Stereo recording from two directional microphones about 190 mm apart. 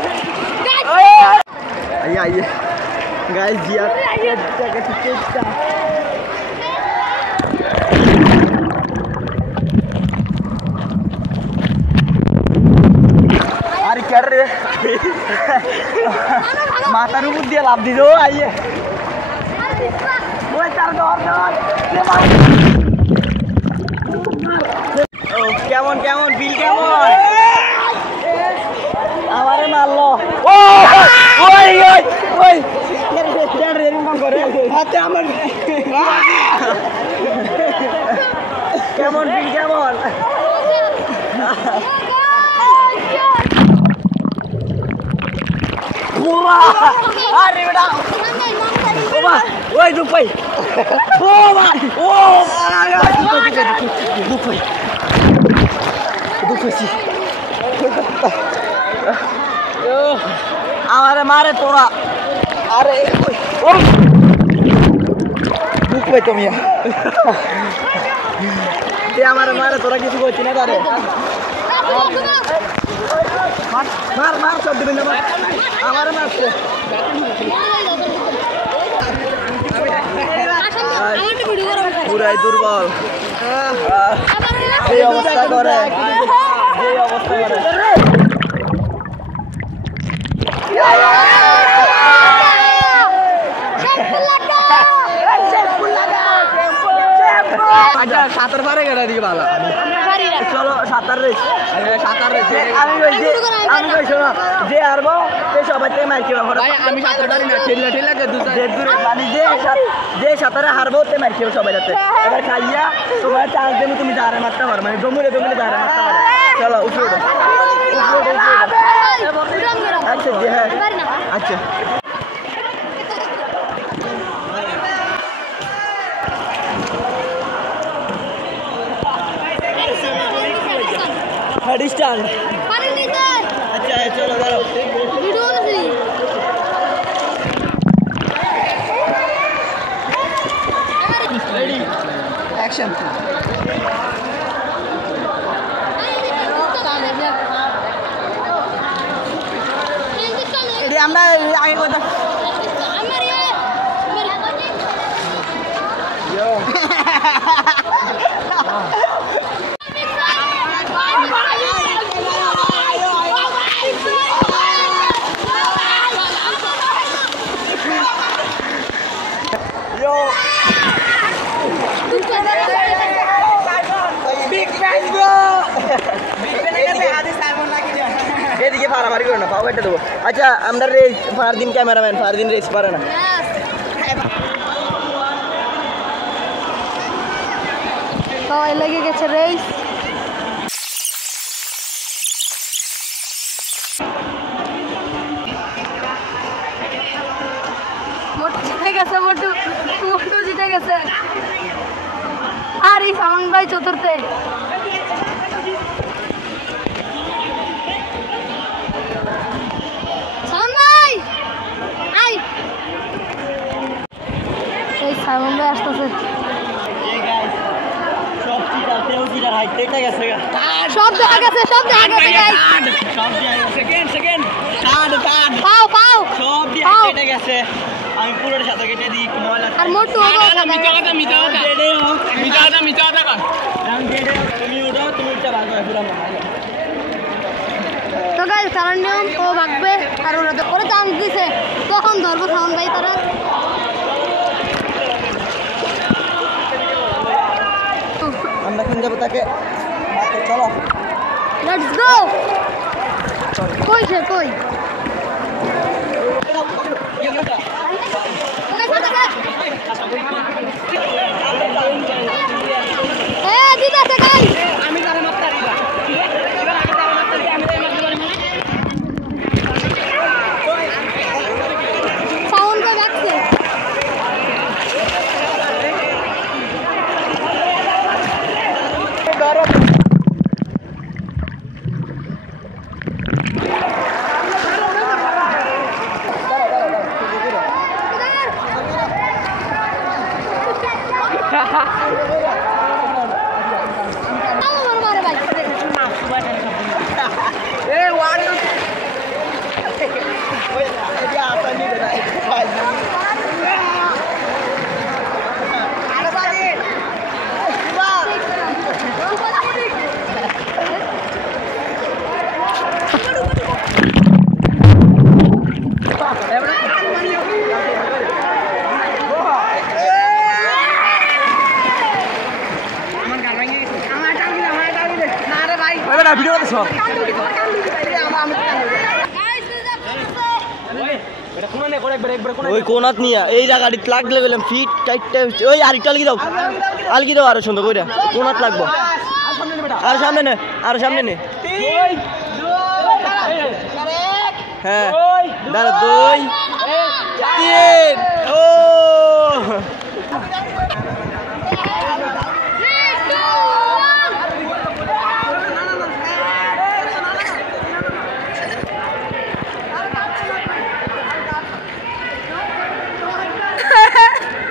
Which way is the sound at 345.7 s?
20° left (ahead or behind).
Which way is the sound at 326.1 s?
15° left (ahead or behind).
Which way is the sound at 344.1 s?
25° left (ahead or behind).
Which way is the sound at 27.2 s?
20° left (ahead or behind).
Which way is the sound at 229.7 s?
20° left (ahead or behind).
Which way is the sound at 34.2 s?
5° left (ahead or behind).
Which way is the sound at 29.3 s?
5° left (ahead or behind).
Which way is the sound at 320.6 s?
10° left (ahead or behind).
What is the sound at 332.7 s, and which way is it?
A man's voice, 35° left (ahead or behind).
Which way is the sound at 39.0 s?
Centre (ahead or behind).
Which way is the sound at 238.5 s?
15° left (ahead or behind).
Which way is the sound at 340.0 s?
15° left (ahead or behind).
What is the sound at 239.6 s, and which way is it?
Speech, 25° left (ahead or behind).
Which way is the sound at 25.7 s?
5° left (ahead or behind).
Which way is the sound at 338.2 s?
10° left (ahead or behind).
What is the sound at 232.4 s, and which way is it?
Speech, 25° left (ahead or behind).